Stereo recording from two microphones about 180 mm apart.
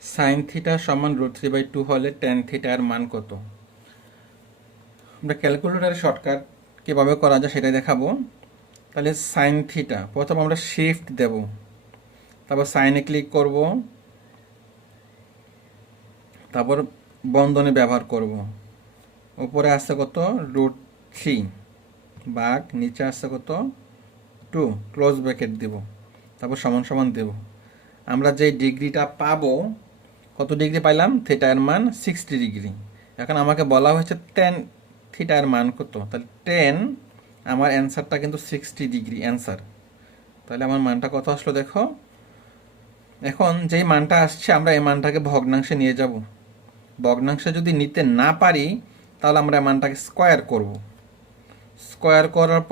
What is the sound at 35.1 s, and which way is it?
Speech, 75° right (ahead or behind).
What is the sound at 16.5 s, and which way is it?
Speech, 75° right (ahead or behind).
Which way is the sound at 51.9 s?
75° right (ahead or behind).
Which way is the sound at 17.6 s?
75° right (ahead or behind).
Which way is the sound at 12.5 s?
75° right (ahead or behind).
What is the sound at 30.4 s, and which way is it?
Speech, 70° right (ahead or behind).